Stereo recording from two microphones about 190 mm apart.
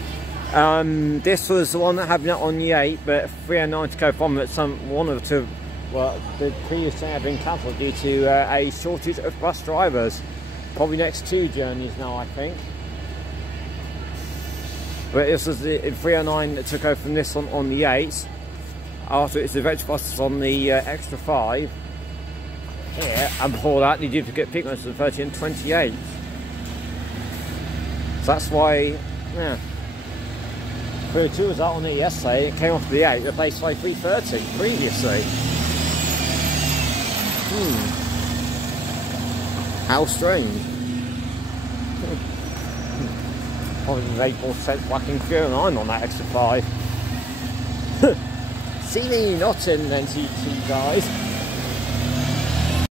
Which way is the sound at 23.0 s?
15° left (ahead or behind).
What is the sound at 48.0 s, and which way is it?
Speech, 15° left (ahead or behind).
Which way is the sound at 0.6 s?
10° left (ahead or behind).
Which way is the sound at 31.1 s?
25° left (ahead or behind).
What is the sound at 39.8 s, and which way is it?
Speech, 20° left (ahead or behind).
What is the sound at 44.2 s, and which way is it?
Speech, 10° left (ahead or behind).